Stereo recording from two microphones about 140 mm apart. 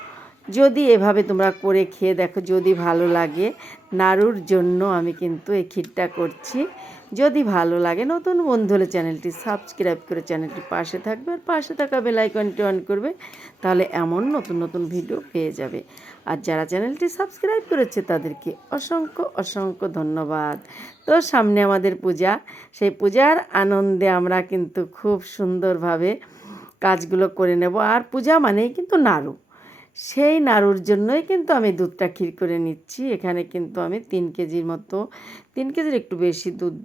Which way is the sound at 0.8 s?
15° left (ahead or behind).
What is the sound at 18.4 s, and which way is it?
A woman's voice, 20° left (ahead or behind).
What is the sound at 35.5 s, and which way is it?
A woman's voice, 10° left (ahead or behind).